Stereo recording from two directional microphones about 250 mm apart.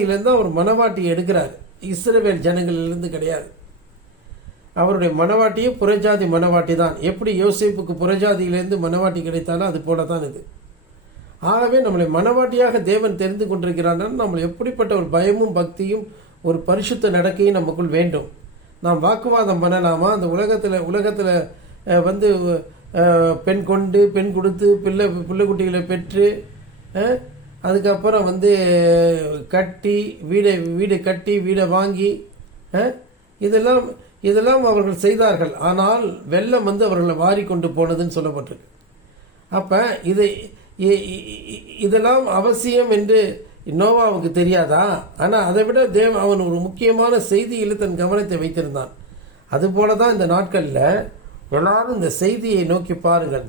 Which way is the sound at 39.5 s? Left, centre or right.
Right.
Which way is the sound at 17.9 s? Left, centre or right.
Right.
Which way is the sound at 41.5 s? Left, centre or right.
Right.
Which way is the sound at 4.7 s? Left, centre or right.
Right.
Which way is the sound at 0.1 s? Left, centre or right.
Right.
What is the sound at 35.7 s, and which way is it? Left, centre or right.
Speech, right.